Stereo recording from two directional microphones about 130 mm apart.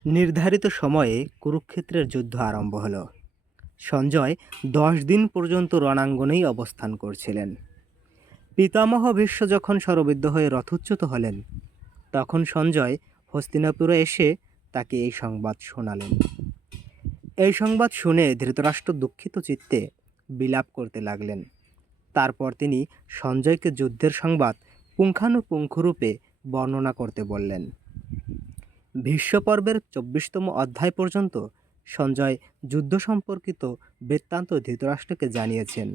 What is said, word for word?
নির্ধারিত সময়ে কুরুক্ষেত্রের যুদ্ধ আরম্ভ হলো। সঞ্জয় দশ দিন পর্যন্ত রণাঙ্গনেই অবস্থান করছিলেন। পিতামহ ভীষ্ম যখন শরবিদ্ধ হয়ে রথোচ্যুত হলেন, তখন সঞ্জয় হস্তিনাপুরে এসে তাকে এই সংবাদ শোনালেন। এই সংবাদ শুনে ধৃতরাষ্ট্র দুঃখিত চিত্তে বিলাপ করতে লাগলেন। তারপর তিনি সঞ্জয়কে যুদ্ধের সংবাদ পুঙ্খানুপুঙ্খরূপে বর্ণনা করতে বললেন। ভীষ্ম পর্বের চব্বিশতম অধ্যায় পর্যন্ত সঞ্জয় যুদ্ধ সম্পর্কিত বৃত্তান্ত ধৃতরাষ্ট্রকে জানিয়েছেন।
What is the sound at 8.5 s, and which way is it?
Speech, 15° right (ahead or behind).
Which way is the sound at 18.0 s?
15° right (ahead or behind).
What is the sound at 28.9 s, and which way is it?
Speech, 15° right (ahead or behind).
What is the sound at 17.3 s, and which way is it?
Speech, 20° right (ahead or behind).